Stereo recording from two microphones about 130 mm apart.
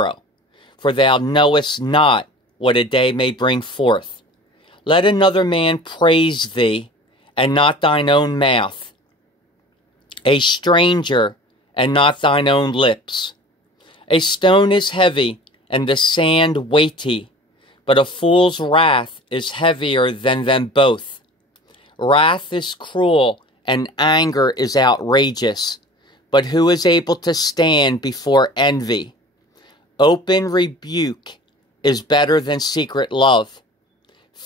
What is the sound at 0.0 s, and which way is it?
Speech, 40° left (ahead or behind).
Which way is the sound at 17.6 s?
40° left (ahead or behind).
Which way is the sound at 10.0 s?
40° left (ahead or behind).